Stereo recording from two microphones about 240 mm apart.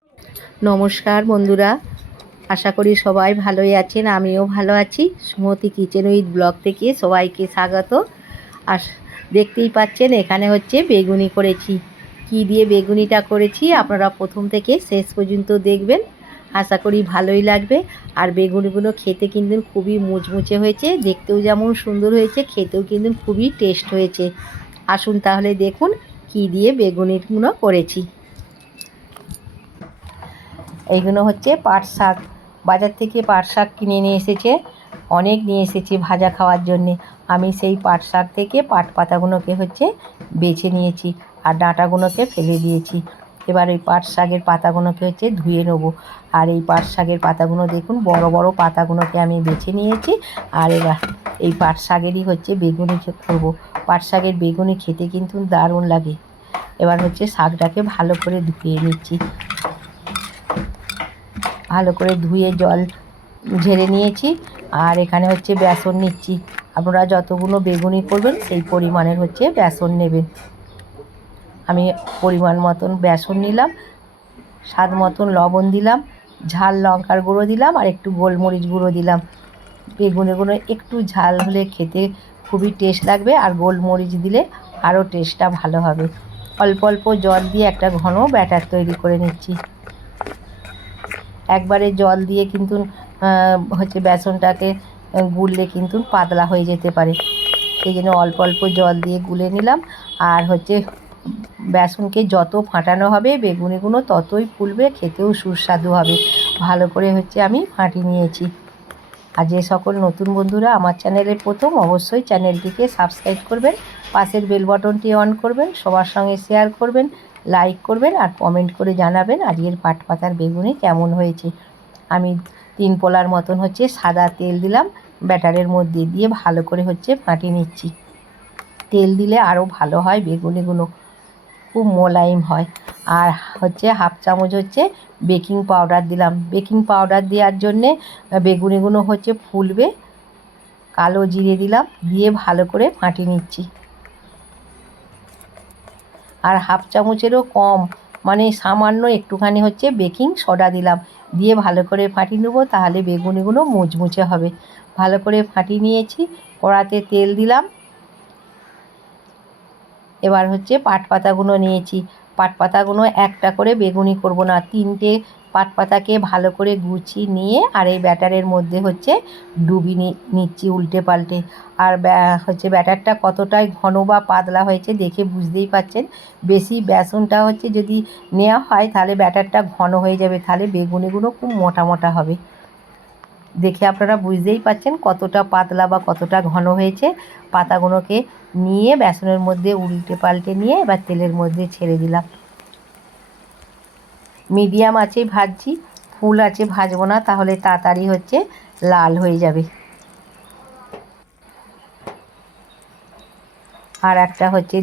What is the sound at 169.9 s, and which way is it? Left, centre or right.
Speech, centre.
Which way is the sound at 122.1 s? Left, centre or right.
Centre.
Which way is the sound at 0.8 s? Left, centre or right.
Centre.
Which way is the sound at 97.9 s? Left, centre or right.
Centre.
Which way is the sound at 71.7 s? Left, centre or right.
Centre.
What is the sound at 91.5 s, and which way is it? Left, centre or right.
Speech, centre.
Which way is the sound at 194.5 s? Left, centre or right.
Centre.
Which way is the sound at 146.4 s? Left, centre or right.
Centre.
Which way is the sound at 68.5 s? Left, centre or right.
Centre.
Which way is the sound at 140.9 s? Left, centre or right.
Centre.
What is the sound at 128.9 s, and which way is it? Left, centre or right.
Speech, centre.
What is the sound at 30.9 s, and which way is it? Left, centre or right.
Speech, centre.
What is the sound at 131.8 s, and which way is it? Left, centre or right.
Speech, centre.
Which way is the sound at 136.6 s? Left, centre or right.
Centre.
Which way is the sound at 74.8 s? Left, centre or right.
Centre.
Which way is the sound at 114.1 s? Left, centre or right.
Centre.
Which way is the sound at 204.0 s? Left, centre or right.
Centre.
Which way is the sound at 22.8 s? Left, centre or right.
Centre.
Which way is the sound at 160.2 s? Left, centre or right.
Centre.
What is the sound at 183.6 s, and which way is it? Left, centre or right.
Speech, centre.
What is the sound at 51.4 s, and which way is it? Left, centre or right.
Speech, centre.